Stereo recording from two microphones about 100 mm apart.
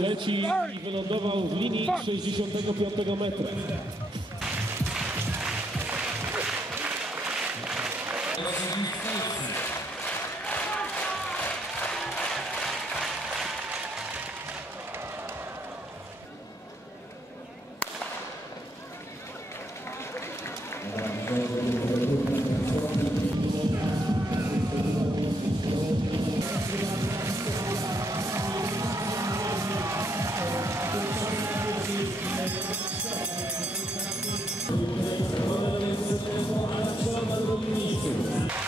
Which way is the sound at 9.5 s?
15° left (ahead or behind).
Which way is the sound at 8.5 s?
30° left (ahead or behind).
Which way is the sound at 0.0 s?
55° right (ahead or behind).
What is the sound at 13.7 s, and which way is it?
Music, 15° right (ahead or behind).